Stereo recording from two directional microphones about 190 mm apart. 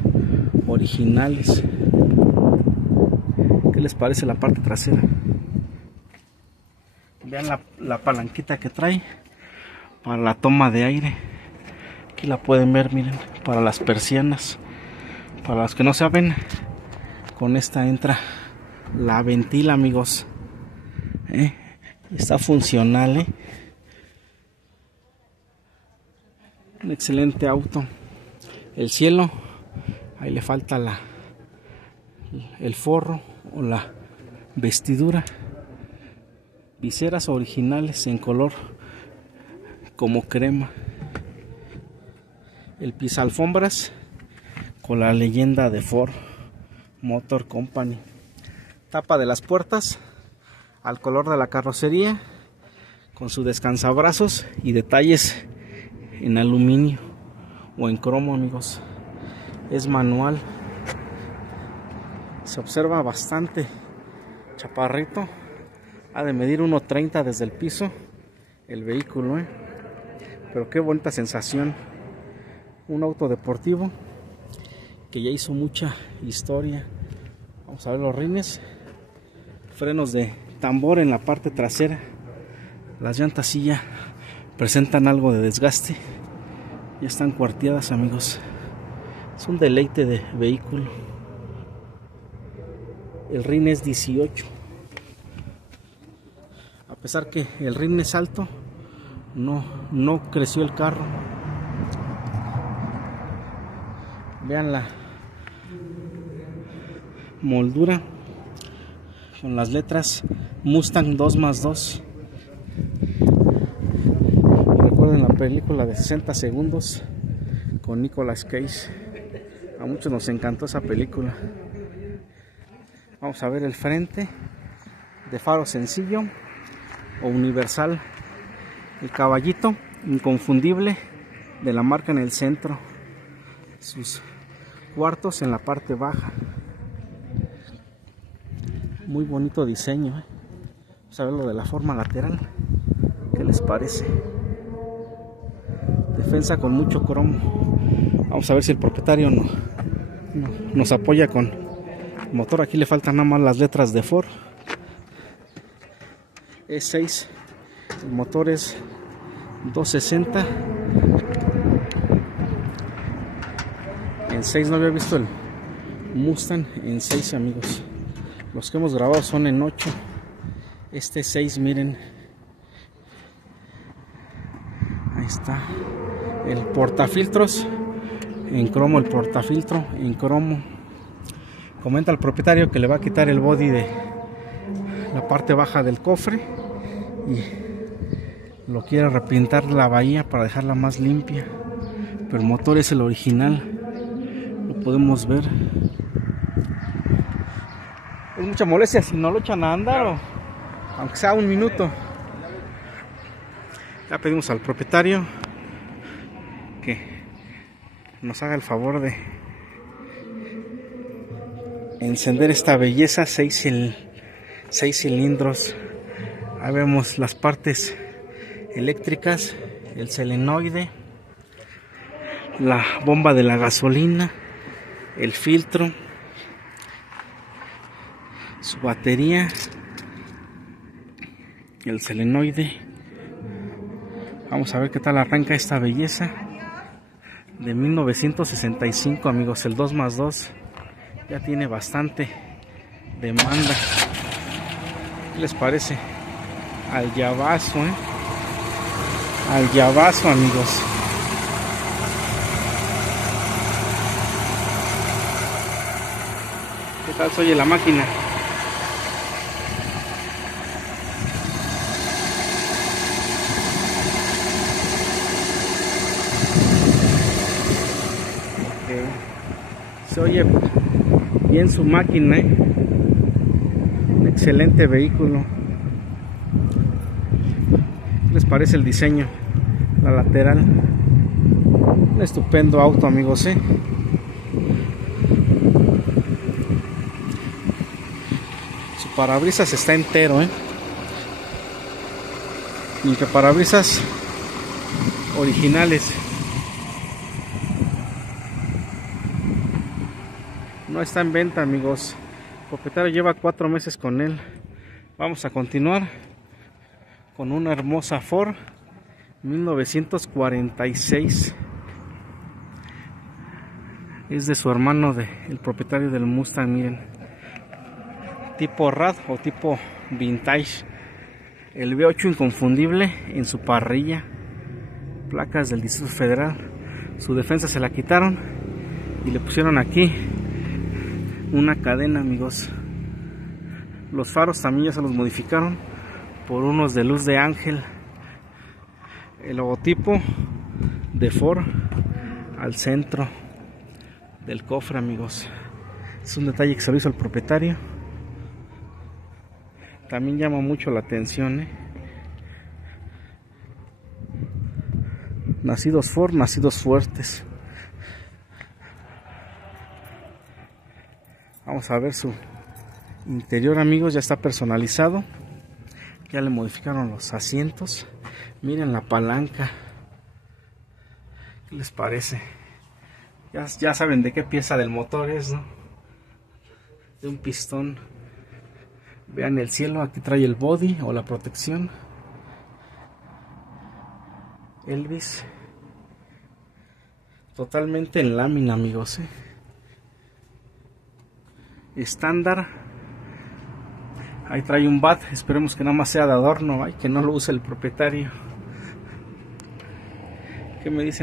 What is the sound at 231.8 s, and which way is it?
Speech, 10° right (ahead or behind).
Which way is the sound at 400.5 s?
Centre (ahead or behind).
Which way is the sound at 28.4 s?
30° right (ahead or behind).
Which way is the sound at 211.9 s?
25° right (ahead or behind).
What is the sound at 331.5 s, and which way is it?
A man's voice, 15° right (ahead or behind).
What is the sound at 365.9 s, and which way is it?
Speech, 10° right (ahead or behind).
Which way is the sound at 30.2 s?
40° right (ahead or behind).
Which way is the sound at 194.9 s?
35° right (ahead or behind).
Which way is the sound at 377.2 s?
Centre (ahead or behind).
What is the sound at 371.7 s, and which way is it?
Speech, 15° right (ahead or behind).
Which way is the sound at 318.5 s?
5° right (ahead or behind).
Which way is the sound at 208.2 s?
15° right (ahead or behind).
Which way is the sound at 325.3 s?
10° right (ahead or behind).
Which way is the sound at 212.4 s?
25° right (ahead or behind).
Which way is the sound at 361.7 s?
15° right (ahead or behind).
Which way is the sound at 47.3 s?
35° right (ahead or behind).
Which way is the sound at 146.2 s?
15° right (ahead or behind).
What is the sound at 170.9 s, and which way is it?
A man's voice, 20° right (ahead or behind).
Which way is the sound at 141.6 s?
20° right (ahead or behind).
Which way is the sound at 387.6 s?
30° right (ahead or behind).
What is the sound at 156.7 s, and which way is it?
Speech, 20° right (ahead or behind).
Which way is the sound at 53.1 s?
35° right (ahead or behind).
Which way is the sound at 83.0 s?
55° right (ahead or behind).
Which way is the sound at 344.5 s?
5° right (ahead or behind).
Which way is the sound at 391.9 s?
15° right (ahead or behind).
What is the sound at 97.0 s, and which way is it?
Speech, 25° right (ahead or behind).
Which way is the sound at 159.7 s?
25° right (ahead or behind).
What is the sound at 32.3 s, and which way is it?
Speech, 35° right (ahead or behind).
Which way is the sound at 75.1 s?
25° right (ahead or behind).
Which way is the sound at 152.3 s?
35° right (ahead or behind).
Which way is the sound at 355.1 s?
15° right (ahead or behind).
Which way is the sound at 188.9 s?
60° right (ahead or behind).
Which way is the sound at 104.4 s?
25° right (ahead or behind).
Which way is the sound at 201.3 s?
15° right (ahead or behind).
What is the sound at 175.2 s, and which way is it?
A man's voice, 20° right (ahead or behind).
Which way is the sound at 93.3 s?
40° right (ahead or behind).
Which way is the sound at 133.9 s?
20° right (ahead or behind).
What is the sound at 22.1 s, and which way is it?
Speech, 40° right (ahead or behind).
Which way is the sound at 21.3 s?
50° right (ahead or behind).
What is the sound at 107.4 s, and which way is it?
Speech, 40° right (ahead or behind).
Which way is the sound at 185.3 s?
65° right (ahead or behind).